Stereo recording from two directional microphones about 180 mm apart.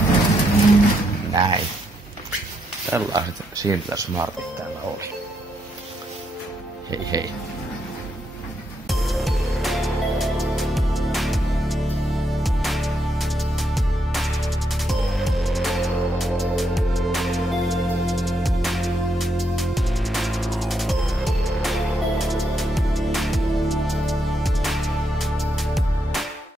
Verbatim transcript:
Näin. Tällaiset Simpler Smartit täällä oli. Hei hei.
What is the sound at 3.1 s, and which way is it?
Speech, 20° right (ahead or behind).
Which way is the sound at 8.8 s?
Centre (ahead or behind).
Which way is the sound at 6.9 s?
20° right (ahead or behind).